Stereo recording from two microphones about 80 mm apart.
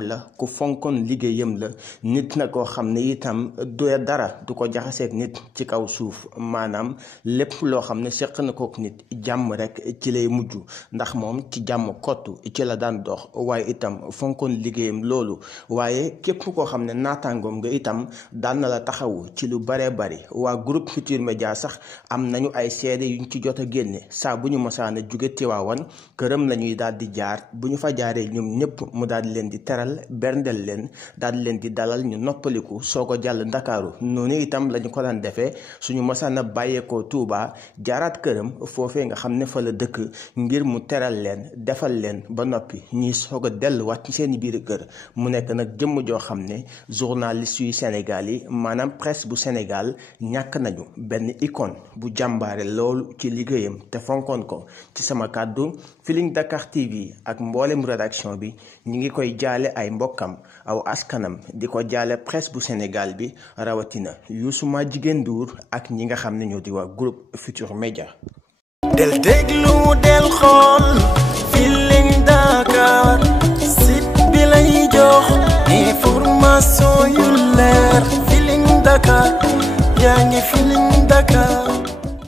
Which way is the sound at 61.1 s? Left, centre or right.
Left.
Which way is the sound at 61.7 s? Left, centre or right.
Left.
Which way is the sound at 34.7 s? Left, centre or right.
Centre.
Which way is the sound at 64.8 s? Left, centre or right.
Left.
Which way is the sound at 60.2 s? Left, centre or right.
Right.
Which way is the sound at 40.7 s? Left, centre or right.
Right.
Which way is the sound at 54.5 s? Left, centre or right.
Left.